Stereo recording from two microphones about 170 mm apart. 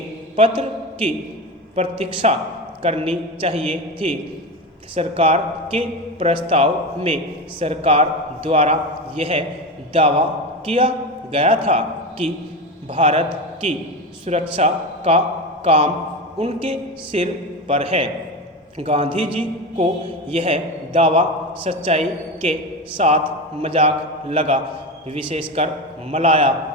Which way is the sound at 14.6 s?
40° right (ahead or behind).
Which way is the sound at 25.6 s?
35° right (ahead or behind).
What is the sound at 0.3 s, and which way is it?
A man's voice, 35° right (ahead or behind).